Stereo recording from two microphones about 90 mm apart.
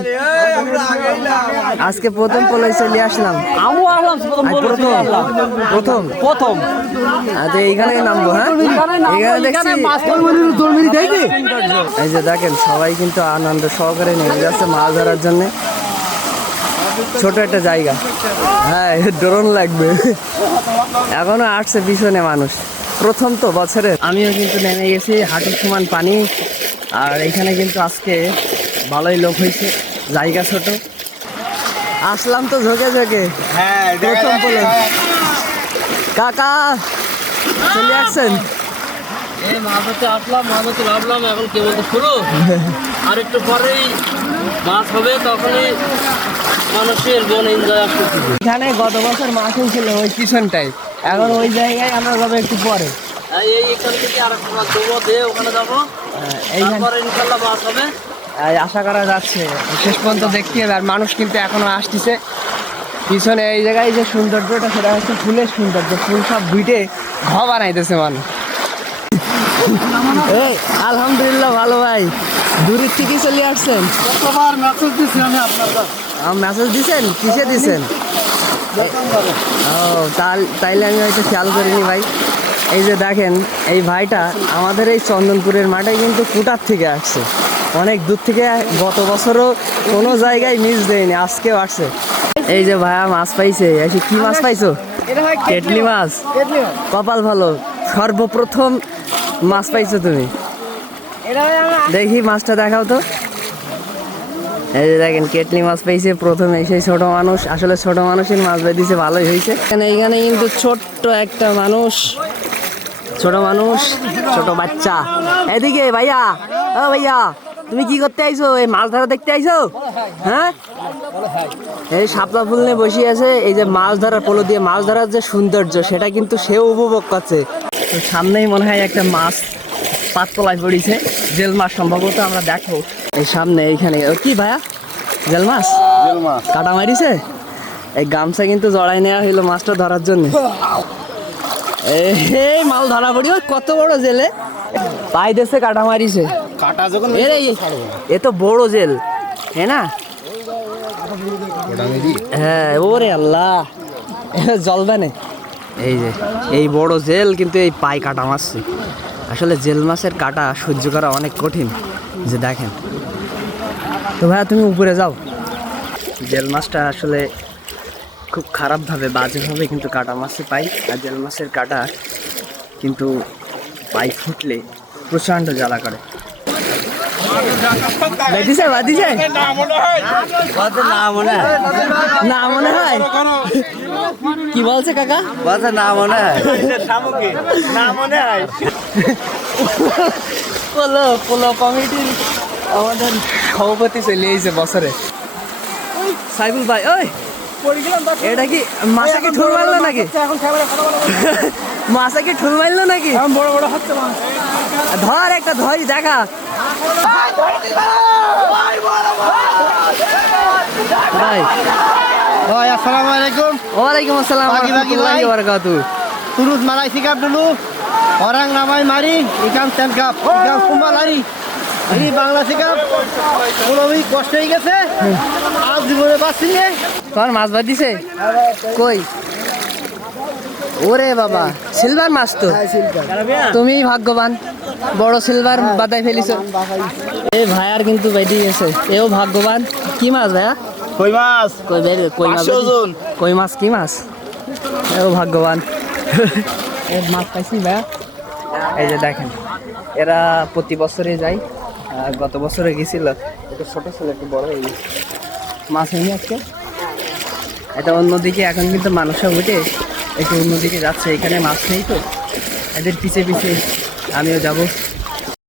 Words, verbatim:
আজকে প্রথম পলাই চলে আসলাম। আমি আসলাম প্রথম প্রথম প্রথম আচ্ছা এইখানে নামবো। হ্যাঁ এখানে দেখছি এই যে দেখেন সবাই কিন্তু আনন্দ সহকারে নেমে যাচ্ছে মাছ ধরার জন্য। ছোট একটা জায়গা, হ্যাঁ ড্রোন লাগবে। এখনো আসছে পিছনে মানুষ, প্রথম তো বছরের। আমিও কিন্তু নেমে গেছি, হাঁটুর সমান পানি। আর এখানে কিন্তু আজকে ভালোই লোক হয়েছে, জায়গা ছোট। আসলাম তো ঝোঁকে ঝোঁকে, হ্যাঁ প্রথম পলাই। কাকা চলে আসছেন? মাছ ধরতে আসলাম, মাছ ধরতে ভাবলাম এখন কে বলতে শুরু, আর একটু পরেই মাছ হবে, তখনই মানুষের মন এনজয় আসবে। এখানে গত বছর মাছ হয়েছিল ওই পিছনটাই, এখন ওই জায়গায় আমরা যাবো একটু পরে। এই এখান থেকে আর একটা মাছ দেবো, দিয়ে ওখানে যাবো, এইখানে ইনশাল্লাহ মাছ হবে আশা করা যাচ্ছে। শেষ পর্যন্ত দেখতে হবে। আর মানুষ কিন্তু এখনো আসতেছে পিছনে। এই জায়গায় যে সৌন্দর্যটা সেটা হচ্ছে ফুলের সৌন্দর্য, ফুল সব বুইটে ঘ বানাইতেছে মানুষ। এই আলহামদুলিল্লাহ ভালো ভাই, দূরের থেকে চলে আসছেন? মেসেজ দিচ্ছি আমি আপনার কাছে। মেসেজ দিচ্ছেন? কিসে দিচ্ছেন? ও তাইলে আমি হয়তো খেয়াল করিনি ভাই। এই যে দেখেন এই ভাইটা আমাদের এই চন্দনপুরের মাঠে কিন্তু কুটার থেকে আসছে, অনেক দূর থেকে। গত বছরও কোনো জায়গায় মিস দেয়নি, আজকেও আসছে। এই যে ভাইয়া মাছ পাইছে। কি মাছ পাইছো? কেটলি মাছ। কপাল ভালো, সর্বপ্রথম মাছ পাইছো তুমি। দেখি মাছটা দেখাও তো। এই যে দেখেন কেটলি মাছ পাইছে প্রথম এসে ছোট মানুষ। আসলে ছোট মানুষের মাছ বেঁধেছে, ভালোই হয়েছে। এইখানে কিন্তু ছোট্ট একটা মানুষ, ছোট মানুষ, ছোট বাচ্চা। এদিকে ভাইয়া, ও ভাইয়া তুমি কি করতে আইছো? এই মাছ ধরা দেখতে আইছো? হ্যাঁ এই শাপলা ফুল নিয়ে বসে আছে। এই যে মাছ ধরার পোলো দিয়ে মাছ ধরার যে সৌন্দর্য সেটা কিন্তু সেও উপভোগ করছে। সামনেই মনে হয় একটা মাছ পাততলায় পড়েছে, জেল মাছ সম্ভবত, আমরা দেখো এই সামনে। এইখানে কি ভাইয়া জেল মাছ? কাটা মারিছে। এই গামছা কিন্তু জড়াই নেওয়া হইলো মাছটা ধরার জন্য। এই মাল ধরা পড়ি কত বড় জেলে পাই দেশে কাটা মারিছে। এ তো বড় জেল, হ্যাঁ না? হ্যাঁ ওরে আল্লাহ, জলবে না। এই যে এই বড় জেল কিন্তু এই পাই কাটা মারছে। আসলে জেল মাছের কাটা সহ্য করা অনেক কঠিন, যে দেখেন। তো ভাইয়া তুমি উপরে যাও। জেল মাছটা আসলে খুব খারাপভাবে বাজেভাবে কিন্তু কাটা মাছে পাই। আর জেল মাছের কাটা কিন্তু পাই ফুটলে প্রচণ্ড জ্বালা করে। বাদিছে বাদিছে না মনে হয়? কি বলছে কাকা? বলছে না মনে হয়, না মনে হয়। পোলো পোলো কমিটির আমাদের সভাপতি চলে এসেছে বছরে, সাইফুল ভাই। ওই এটা কি মাছে কি ঠুল মারলো নাকি? মাছে কি ঠুল মারলো নাকি? বড় বড় হচ্ছে মাছ। ধর একটা, ধরি দেখা। ভাই ভাই আসসালামু আলাইকুম। ওয়ালাইকুম আসসালাম ওয়া রাহমাতুল্লাহি ওয়া বারাকাতুহু। তুরুস মালাই Sea Cup dulu orang namai mari ikan tengkap ikan kumalari ini Bangla Sea Cup পুরোই কষ্ট হয়ে গেছে আজ জীবনে পাচ্ছি না। তোর মাছ বাদ দিছে কই? ওরে বাবা সিলভার মাছ তো, তুমি ভাগ্যবান, বড় সিলভার বাদাই ফেলিছো। এই ভাইয়ার কিন্তু বেডি গেছে, এও ভাগ্যবান। কি মাছ ভাইয়া? কই মাছ। কই বের কই মাছ? কই মাছ কি মাছ? এও ভাগ্যবান, এই মাছ পাইছি ভাইয়া। এই যে দেখেন এরা প্রতি বছরে যায়, গত বছরে গেছিল, একটু ছোট ছিল একটু বড় হয়ে গেছে। মাছ হয়নি আজকে। এটা অন্যদিকে এখন কিন্তু মানুষও উঠে একটু অন্যদিকে যাচ্ছে, এখানে মাছ নেই তো, এদের পিছে পিছে আমিও যাব।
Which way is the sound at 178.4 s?
30° left (ahead or behind).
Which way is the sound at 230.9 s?
40° left (ahead or behind).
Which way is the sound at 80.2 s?
35° left (ahead or behind).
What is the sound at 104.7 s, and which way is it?
Speech, 15° left (ahead or behind).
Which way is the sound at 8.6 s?
25° right (ahead or behind).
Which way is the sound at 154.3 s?
90° left.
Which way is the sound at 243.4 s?
35° left (ahead or behind).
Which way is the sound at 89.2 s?
40° left (ahead or behind).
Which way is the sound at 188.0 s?
15° left (ahead or behind).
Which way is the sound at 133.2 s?
40° left (ahead or behind).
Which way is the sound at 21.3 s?
20° left (ahead or behind).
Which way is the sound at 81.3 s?
35° left (ahead or behind).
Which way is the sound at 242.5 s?
70° left (ahead or behind).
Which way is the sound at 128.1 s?
25° left (ahead or behind).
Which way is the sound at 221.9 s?
20° left (ahead or behind).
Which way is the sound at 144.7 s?
40° left (ahead or behind).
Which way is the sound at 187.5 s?
40° left (ahead or behind).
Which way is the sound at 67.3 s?
15° left (ahead or behind).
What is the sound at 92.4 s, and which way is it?
Speech, 20° left (ahead or behind).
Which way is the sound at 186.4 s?
50° left (ahead or behind).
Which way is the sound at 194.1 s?
20° left (ahead or behind).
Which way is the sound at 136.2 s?
40° left (ahead or behind).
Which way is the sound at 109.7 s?
55° left (ahead or behind).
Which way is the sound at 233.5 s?
45° left (ahead or behind).